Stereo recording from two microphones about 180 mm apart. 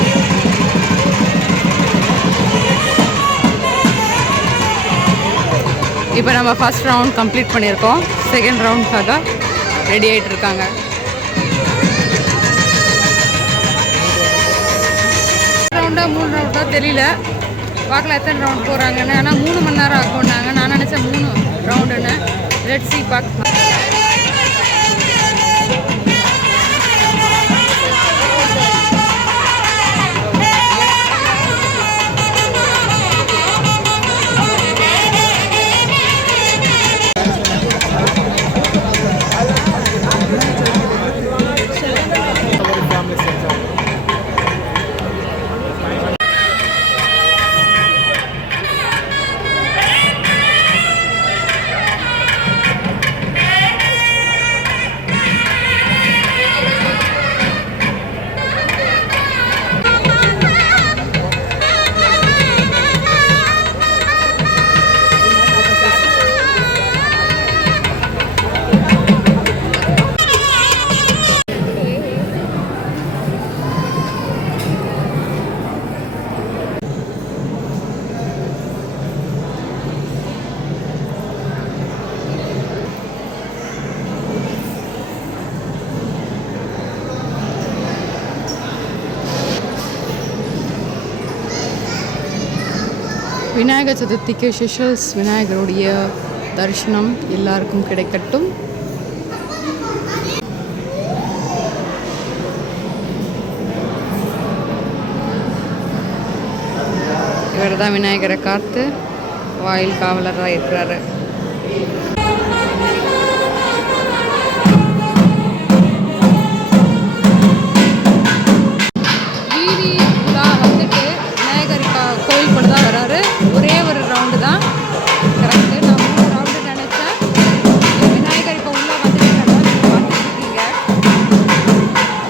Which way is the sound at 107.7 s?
5° left (ahead or behind).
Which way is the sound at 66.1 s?
70° left (ahead or behind).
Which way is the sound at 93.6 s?
30° right (ahead or behind).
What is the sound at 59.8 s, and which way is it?
Music, 65° left (ahead or behind).